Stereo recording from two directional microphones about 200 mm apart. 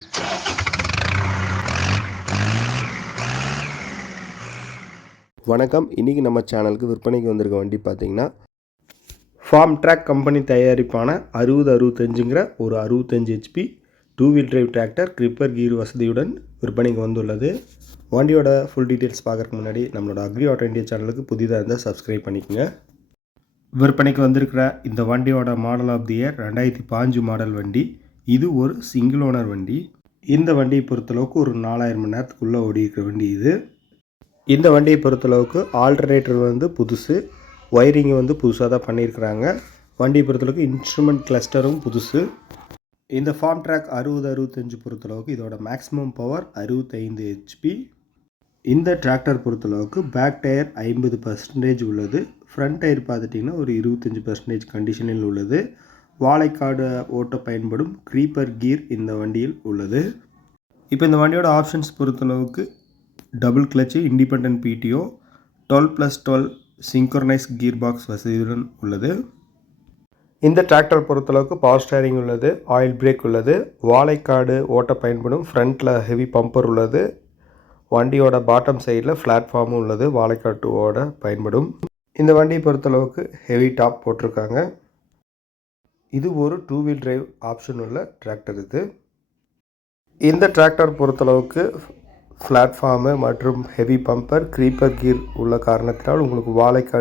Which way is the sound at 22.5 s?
30° left (ahead or behind).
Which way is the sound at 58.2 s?
15° left (ahead or behind).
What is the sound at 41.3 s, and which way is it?
Speech, 35° left (ahead or behind).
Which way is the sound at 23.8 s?
10° left (ahead or behind).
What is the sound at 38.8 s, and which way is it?
Speech, 10° left (ahead or behind).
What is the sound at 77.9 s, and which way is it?
Speech, 5° left (ahead or behind).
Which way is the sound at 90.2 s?
10° left (ahead or behind).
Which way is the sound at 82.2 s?
20° left (ahead or behind).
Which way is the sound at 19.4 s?
15° left (ahead or behind).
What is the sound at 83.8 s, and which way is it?
Speech, 20° left (ahead or behind).